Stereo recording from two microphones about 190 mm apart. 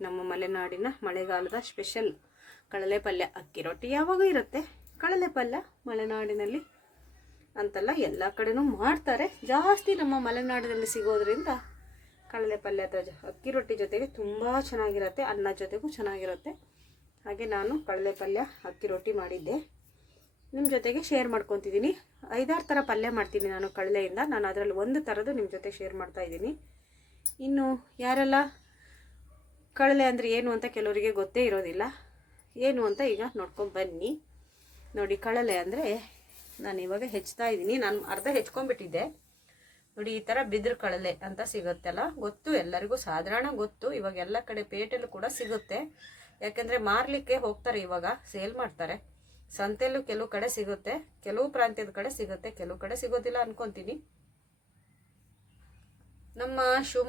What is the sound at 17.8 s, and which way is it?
Speech, 15° left (ahead or behind).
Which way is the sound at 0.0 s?
5° left (ahead or behind).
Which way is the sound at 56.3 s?
5° right (ahead or behind).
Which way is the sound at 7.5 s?
15° left (ahead or behind).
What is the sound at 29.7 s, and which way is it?
Speech, centre (ahead or behind).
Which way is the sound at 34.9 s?
Centre (ahead or behind).